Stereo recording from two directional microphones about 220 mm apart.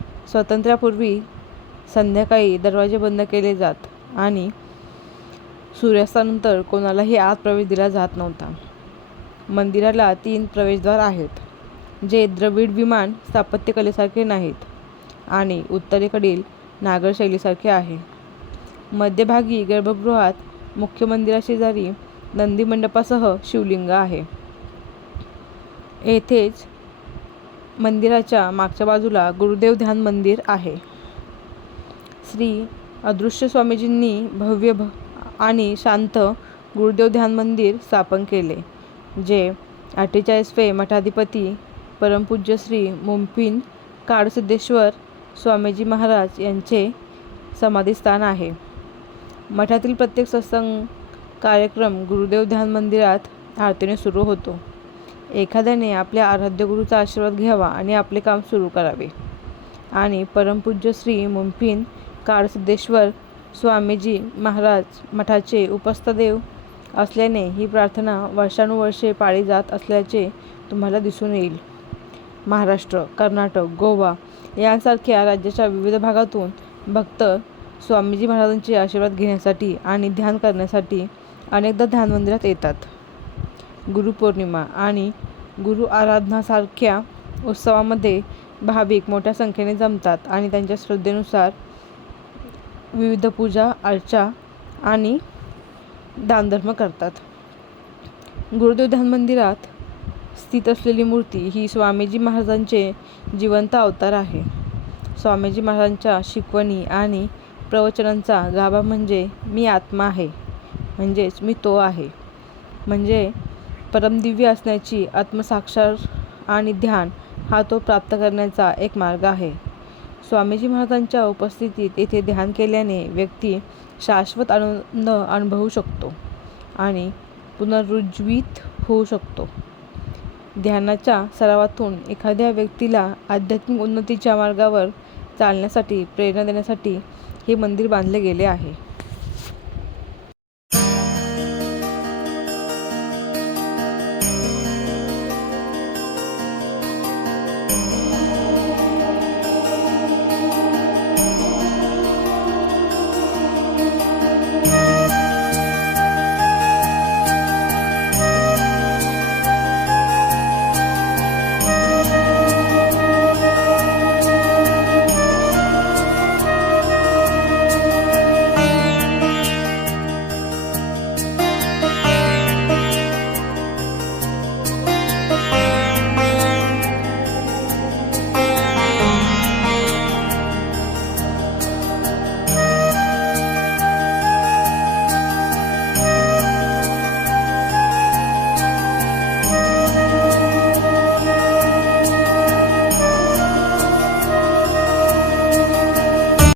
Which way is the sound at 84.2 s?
50° left (ahead or behind).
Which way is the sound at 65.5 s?
50° left (ahead or behind).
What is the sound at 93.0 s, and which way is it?
A woman's voice, 50° left (ahead or behind).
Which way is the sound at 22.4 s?
50° left (ahead or behind).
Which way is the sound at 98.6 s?
50° left (ahead or behind).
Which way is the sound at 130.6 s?
50° left (ahead or behind).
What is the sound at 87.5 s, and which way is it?
A woman's voice, 50° left (ahead or behind).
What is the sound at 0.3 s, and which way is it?
A woman's voice, 50° left (ahead or behind).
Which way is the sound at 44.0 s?
50° left (ahead or behind).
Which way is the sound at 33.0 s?
50° left (ahead or behind).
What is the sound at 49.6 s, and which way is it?
Speech, 50° left (ahead or behind).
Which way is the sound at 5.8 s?
50° left (ahead or behind).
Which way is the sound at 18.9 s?
50° left (ahead or behind).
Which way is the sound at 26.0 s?
50° left (ahead or behind).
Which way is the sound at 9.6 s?
50° left (ahead or behind).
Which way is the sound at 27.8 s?
50° left (ahead or behind).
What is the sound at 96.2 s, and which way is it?
A woman's voice, 50° left (ahead or behind).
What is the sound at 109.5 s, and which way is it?
A woman's voice, 50° left (ahead or behind).